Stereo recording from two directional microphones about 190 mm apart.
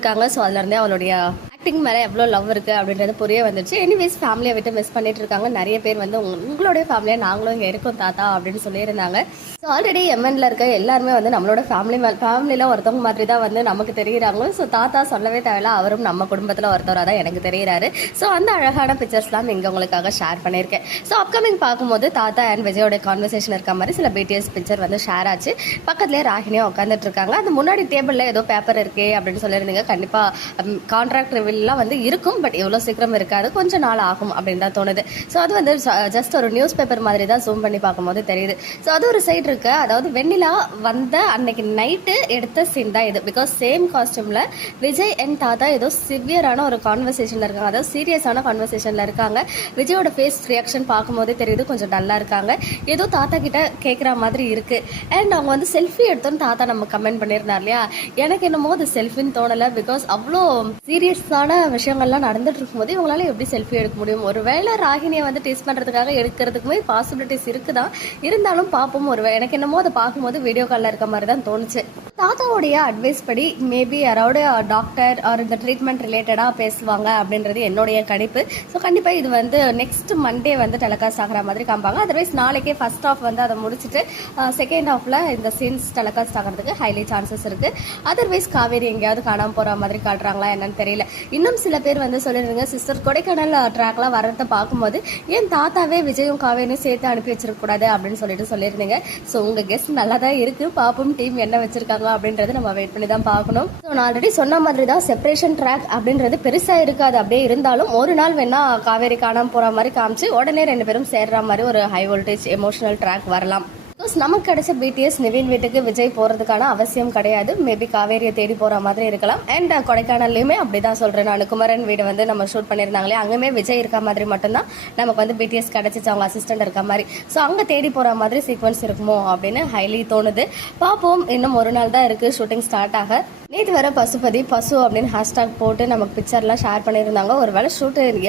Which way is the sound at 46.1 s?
25° right (ahead or behind).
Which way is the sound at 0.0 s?
25° right (ahead or behind).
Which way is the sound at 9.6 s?
25° right (ahead or behind).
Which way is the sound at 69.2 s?
20° right (ahead or behind).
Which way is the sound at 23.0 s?
20° right (ahead or behind).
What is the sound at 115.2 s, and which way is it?
A woman's voice, 20° right (ahead or behind).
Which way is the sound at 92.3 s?
20° right (ahead or behind).